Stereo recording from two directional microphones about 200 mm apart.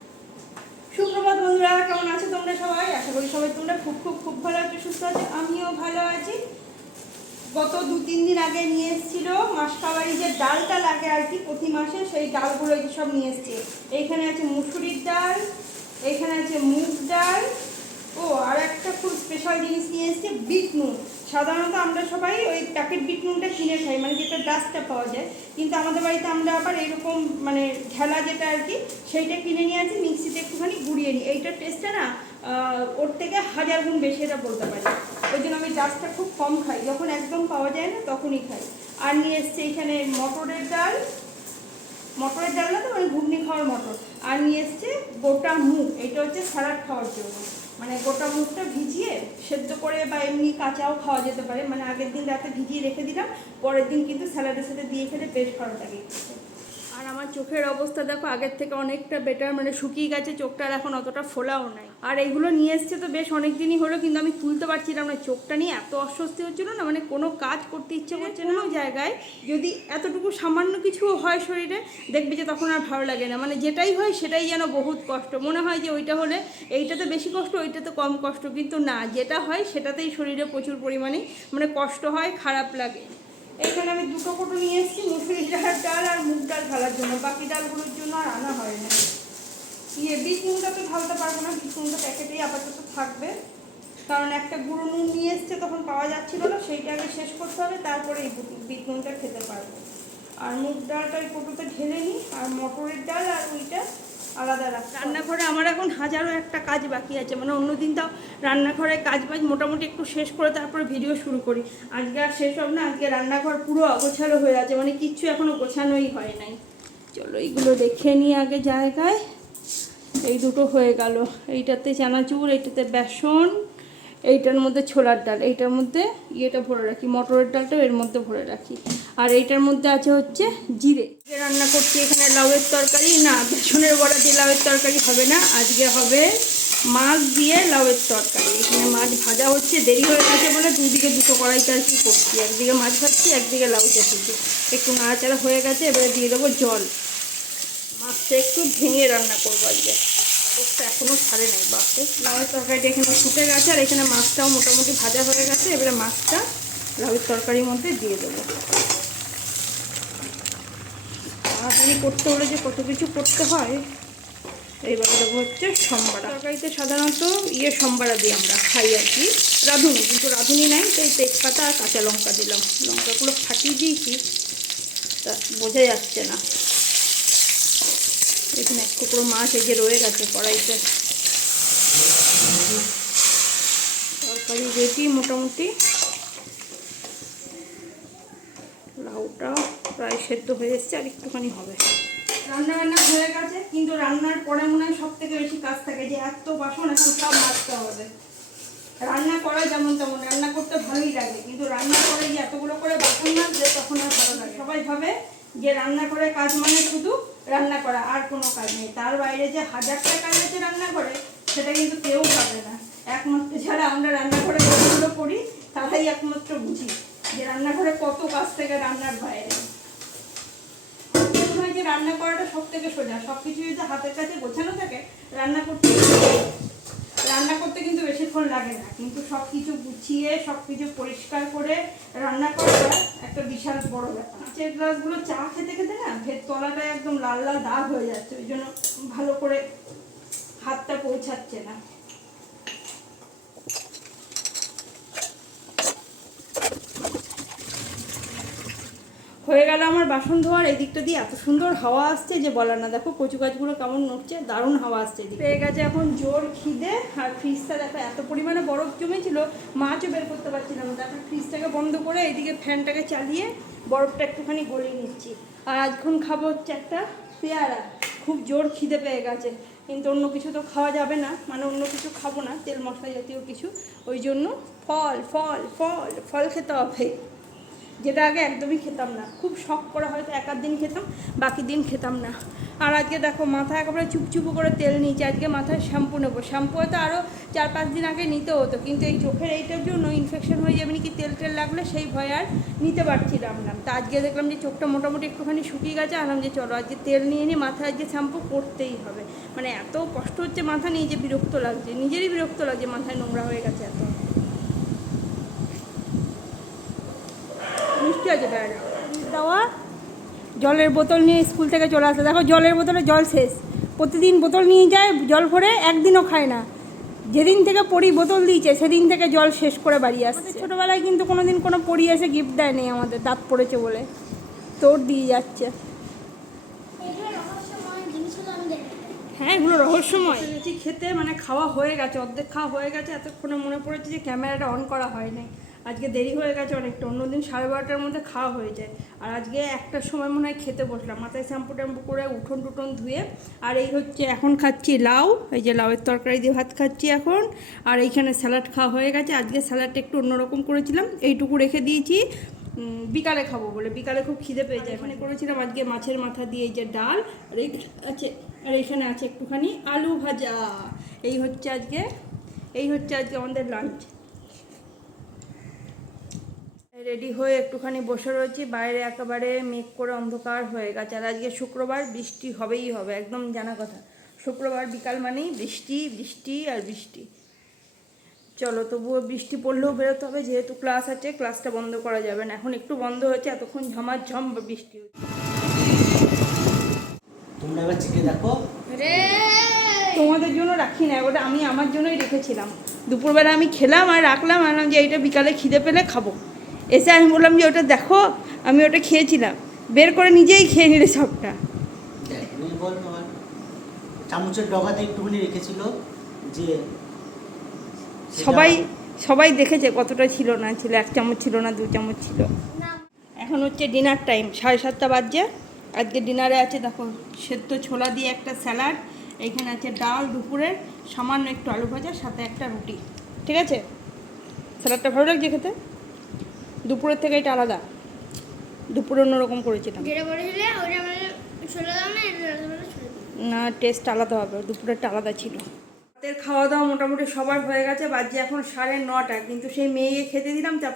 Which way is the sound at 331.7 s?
10° left (ahead or behind).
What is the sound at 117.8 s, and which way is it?
A woman's voice, 10° right (ahead or behind).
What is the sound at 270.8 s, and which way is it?
A woman's voice, 5° right (ahead or behind).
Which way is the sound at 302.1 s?
Centre (ahead or behind).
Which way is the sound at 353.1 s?
5° left (ahead or behind).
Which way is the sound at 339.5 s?
5° left (ahead or behind).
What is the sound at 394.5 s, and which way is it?
A woman's voice, centre (ahead or behind).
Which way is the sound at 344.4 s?
50° left (ahead or behind).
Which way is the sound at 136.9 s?
5° left (ahead or behind).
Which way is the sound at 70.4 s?
Centre (ahead or behind).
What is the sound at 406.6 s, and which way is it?
A woman's voice, centre (ahead or behind).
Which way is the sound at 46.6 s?
Centre (ahead or behind).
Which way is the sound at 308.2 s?
Centre (ahead or behind).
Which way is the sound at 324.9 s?
10° left (ahead or behind).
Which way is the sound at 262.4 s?
50° right (ahead or behind).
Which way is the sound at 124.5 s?
5° right (ahead or behind).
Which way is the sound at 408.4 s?
5° right (ahead or behind).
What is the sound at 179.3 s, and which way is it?
Speech, centre (ahead or behind).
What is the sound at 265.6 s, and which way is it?
A woman's voice, centre (ahead or behind).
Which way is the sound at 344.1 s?
25° left (ahead or behind).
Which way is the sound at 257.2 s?
Centre (ahead or behind).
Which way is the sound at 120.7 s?
30° right (ahead or behind).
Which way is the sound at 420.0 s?
5° right (ahead or behind).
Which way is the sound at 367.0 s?
10° right (ahead or behind).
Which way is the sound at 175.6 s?
Centre (ahead or behind).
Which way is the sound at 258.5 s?
10° left (ahead or behind).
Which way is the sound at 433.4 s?
10° left (ahead or behind).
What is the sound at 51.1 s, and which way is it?
A woman's voice, centre (ahead or behind).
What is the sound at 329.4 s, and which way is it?
Speech, 30° left (ahead or behind).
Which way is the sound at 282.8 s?
5° left (ahead or behind).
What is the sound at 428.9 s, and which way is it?
A woman's voice, 10° left (ahead or behind).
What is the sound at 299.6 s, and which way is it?
A woman's voice, centre (ahead or behind).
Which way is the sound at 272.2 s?
Centre (ahead or behind).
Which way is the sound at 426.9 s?
5° left (ahead or behind).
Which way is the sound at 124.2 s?
20° right (ahead or behind).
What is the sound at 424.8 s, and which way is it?
A woman's voice, 5° left (ahead or behind).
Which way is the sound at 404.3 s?
Centre (ahead or behind).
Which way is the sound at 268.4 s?
Centre (ahead or behind).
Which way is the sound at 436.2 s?
5° right (ahead or behind).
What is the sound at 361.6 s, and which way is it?
A woman's voice, 10° left (ahead or behind).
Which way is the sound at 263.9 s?
5° left (ahead or behind).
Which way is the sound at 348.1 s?
40° left (ahead or behind).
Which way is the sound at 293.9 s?
Centre (ahead or behind).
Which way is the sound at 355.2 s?
45° left (ahead or behind).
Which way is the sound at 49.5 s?
Centre (ahead or behind).